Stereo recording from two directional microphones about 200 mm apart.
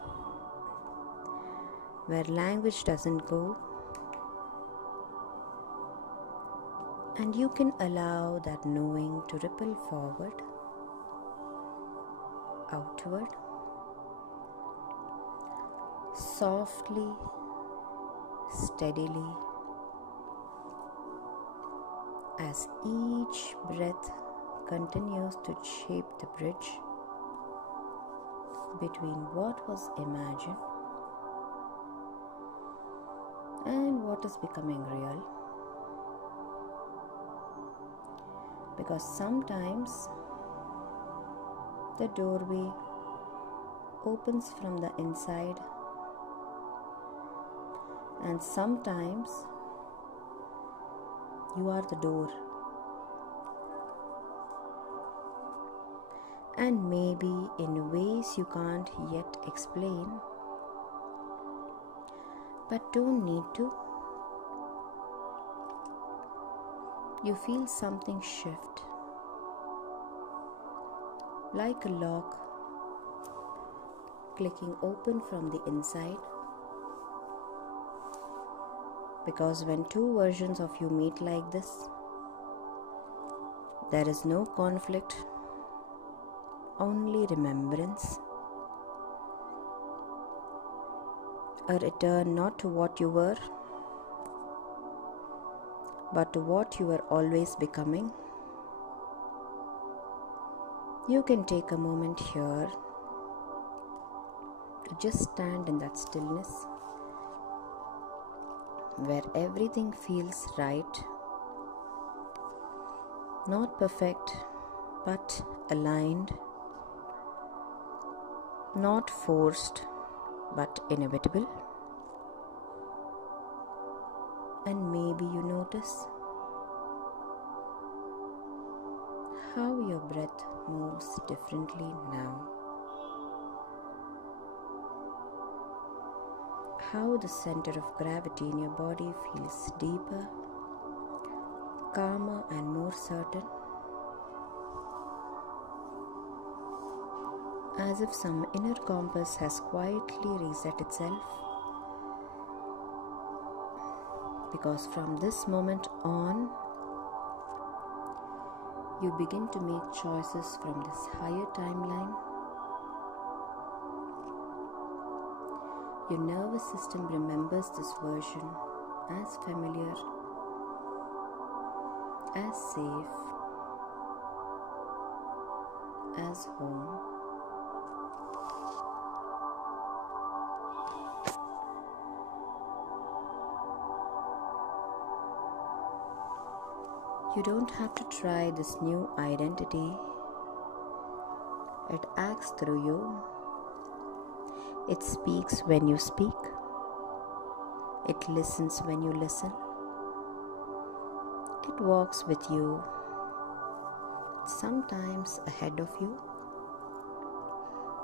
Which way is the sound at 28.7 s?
35° left (ahead or behind).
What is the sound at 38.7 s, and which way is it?
Speech, 35° left (ahead or behind).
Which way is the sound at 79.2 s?
45° left (ahead or behind).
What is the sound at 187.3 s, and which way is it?
Speech, 60° left (ahead or behind).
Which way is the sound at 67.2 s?
50° left (ahead or behind).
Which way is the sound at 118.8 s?
60° left (ahead or behind).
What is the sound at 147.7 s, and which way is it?
Speech, 60° left (ahead or behind).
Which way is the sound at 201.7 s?
50° left (ahead or behind).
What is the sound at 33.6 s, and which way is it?
Speech, 35° left (ahead or behind).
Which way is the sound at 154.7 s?
55° left (ahead or behind).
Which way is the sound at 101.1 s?
50° left (ahead or behind).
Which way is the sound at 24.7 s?
40° left (ahead or behind).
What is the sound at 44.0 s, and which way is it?
Speech, 35° left (ahead or behind).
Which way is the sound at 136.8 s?
50° left (ahead or behind).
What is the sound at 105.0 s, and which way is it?
Speech, 50° left (ahead or behind).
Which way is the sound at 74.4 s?
45° left (ahead or behind).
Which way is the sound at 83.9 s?
55° left (ahead or behind).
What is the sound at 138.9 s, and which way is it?
Speech, 50° left (ahead or behind).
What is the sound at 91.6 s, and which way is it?
Speech, 50° left (ahead or behind).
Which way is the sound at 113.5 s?
60° left (ahead or behind).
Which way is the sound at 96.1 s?
50° left (ahead or behind).